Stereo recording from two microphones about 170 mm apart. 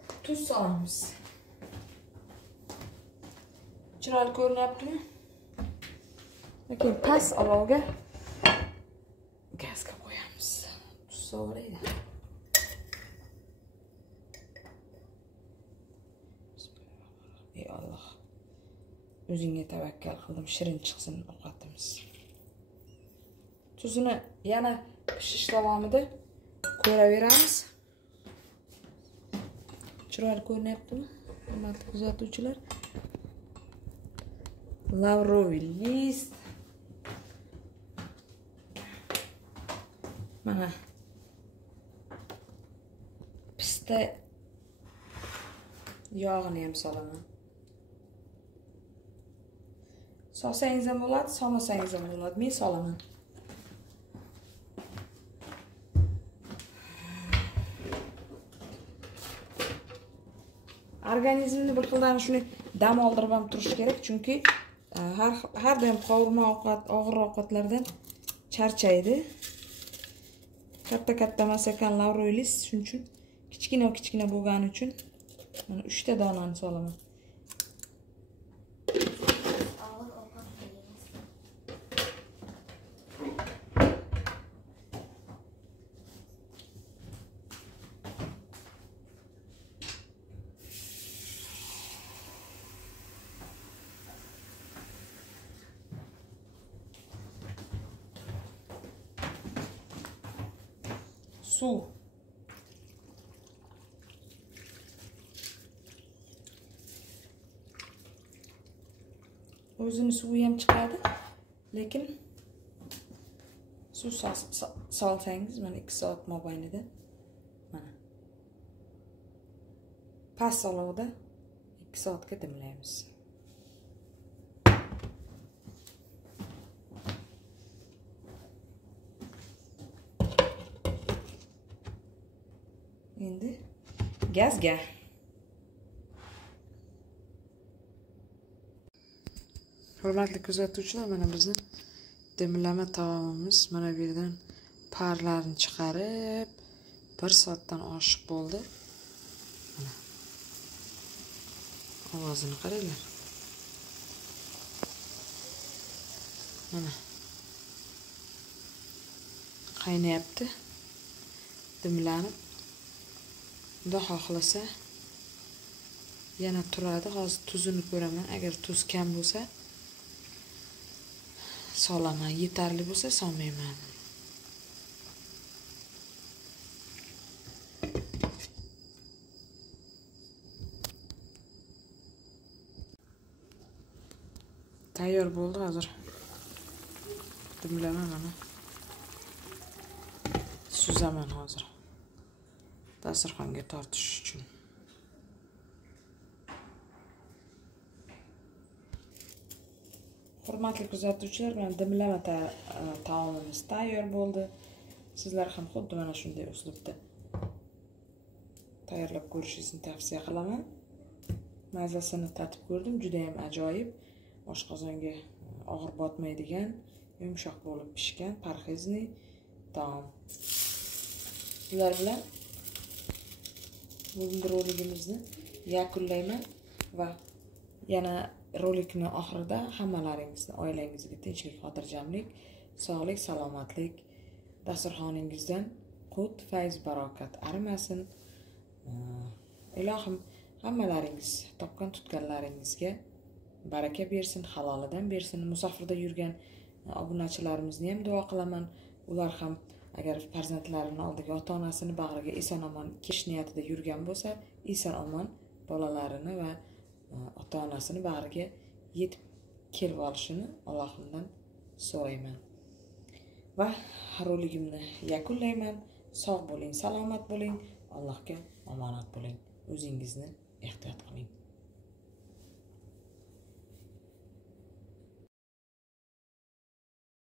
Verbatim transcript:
two songs. Chiral görünüyor. Bakayım pas alalım. Gazga koyamiz. So'raydi. Ey Allah. O'zingga tavakkal qildim, shirin chiqsin ovqatimiz. Tuzini yana pishish davomida ko'raveramiz. Chiroyli ko'rinyaptimi? Hurmatli kuzatuvchilar. Lavrov list. Mana pista yog'ini ham solaman. Solsangiz ham bo'ladi, solmasangiz ham bo'ladi. Men solaman. Organizmni bir xildan shuni dam oldirib ham turish kerak, chunki har har doim qovurma ovqat, og'ir ovqatlardan charchaydi. Katta-katta masakan lavrov list, shuning uchun kichkina-kichkina bo'lgani uchun mana uch ta donani solaman. Suv. O'zini suvi ham chiqadi, lekin suv solsangiz mana ikki soat mobaynida mana past olovda ikki soatga dimlaymiz. Endi gazga. Hurmatli kuzatuvchilar, mana bizni dimlama taomimiz mana bu yerdan parlarni chiqarib bir soatdan oshiq bo'ldi. Mana ovozini qaranglar. Mana qaynayapti. Dimlanib. Xudo xohlasa yana turadi. Hozir tuzini ko'raman. Agar tuz kam bo'lsa solaman, yetarli bo'lsa solmayman. Tayyor bo'ldi hozir. Dimlama mana. Suzaman hozir. Dasturxonga tortish uchun. Hurmatli kuzatuvchilar, bilan dimlama taomimiz tayyor bo'ldi. Sizlar ham xuddi mana shunday uslubda tayyorlab ko'rishingizni tavsiya qilaman. Mazasini tatib ko'rdim, juda ham ajoyib. Oshqozonga og'ir botmaydigan, yumshoq bo'lib pishgan parhezli taom. Sizlar bilan bugungi roligimizni yakunlayman va yana rolikni oxirida hammalaringizni, oilangizga tinchlik, xotirjamlik, sog'lik, salomatlik, dasturxoningizdan qut, fayz, barokat arimasin. Ilohim hammalaringiz topgan tutganlaringizga baraka bersin, halolidan bersin. Musofirda yurgan obunachilarimizni ham duo qilaman. Ular ham agar farzandlarini oldiga, ota-onasini bag'riga eson-omon kelish niyatida yurgan bo'lsa, eson-omon bolalarini va ota-onasini bag'riga yetib kelib olishini Allohimdan so'rayman. Va roligimni yakunlayman. Sog' bo'ling, salomat bo'ling, Allohga omonat bo'ling. O'zingizni ehtiyot qiling.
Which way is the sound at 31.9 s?
55° right (ahead or behind).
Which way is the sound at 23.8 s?
45° right (ahead or behind).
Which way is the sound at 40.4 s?
70° right (ahead or behind).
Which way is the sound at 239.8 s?
40° right (ahead or behind).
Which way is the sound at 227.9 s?
40° right (ahead or behind).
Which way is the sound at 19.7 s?
45° right (ahead or behind).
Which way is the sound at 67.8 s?
Centre (ahead or behind).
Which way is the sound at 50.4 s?
40° right (ahead or behind).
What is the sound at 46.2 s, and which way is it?
Speech, 55° right (ahead or behind).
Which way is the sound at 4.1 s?
35° right (ahead or behind).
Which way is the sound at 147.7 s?
5° right (ahead or behind).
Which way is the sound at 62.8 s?
45° right (ahead or behind).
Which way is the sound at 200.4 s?
50° right (ahead or behind).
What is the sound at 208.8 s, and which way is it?
Speech, 45° right (ahead or behind).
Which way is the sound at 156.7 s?
5° left (ahead or behind).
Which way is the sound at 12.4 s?
15° left (ahead or behind).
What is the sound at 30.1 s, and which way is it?
Speech, 65° right (ahead or behind).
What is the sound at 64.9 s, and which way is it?
Speech, 60° right (ahead or behind).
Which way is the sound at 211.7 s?
40° right (ahead or behind).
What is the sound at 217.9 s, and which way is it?
A woman's voice, 40° right (ahead or behind).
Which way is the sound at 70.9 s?
65° right (ahead or behind).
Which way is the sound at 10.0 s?
30° right (ahead or behind).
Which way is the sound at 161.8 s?
10° left (ahead or behind).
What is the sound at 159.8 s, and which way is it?
Speech, 10° left (ahead or behind).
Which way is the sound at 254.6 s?
40° right (ahead or behind).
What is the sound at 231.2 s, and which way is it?
Speech, 40° right (ahead or behind).